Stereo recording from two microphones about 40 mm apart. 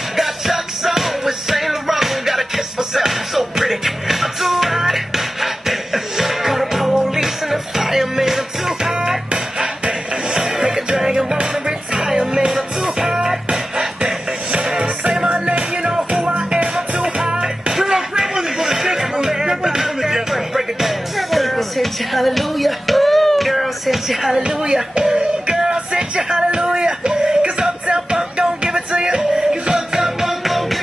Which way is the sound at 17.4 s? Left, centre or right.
Centre.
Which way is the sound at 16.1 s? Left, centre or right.
Centre.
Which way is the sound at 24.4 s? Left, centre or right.
Centre.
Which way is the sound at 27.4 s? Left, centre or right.
Right.